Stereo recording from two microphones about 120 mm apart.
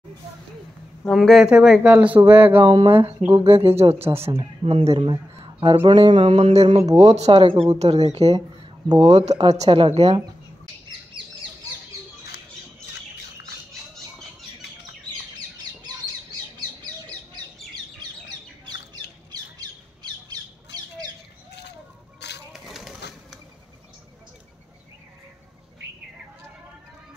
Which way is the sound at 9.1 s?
65° right (ahead or behind).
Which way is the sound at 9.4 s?
55° right (ahead or behind).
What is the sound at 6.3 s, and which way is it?
Speech, 60° right (ahead or behind).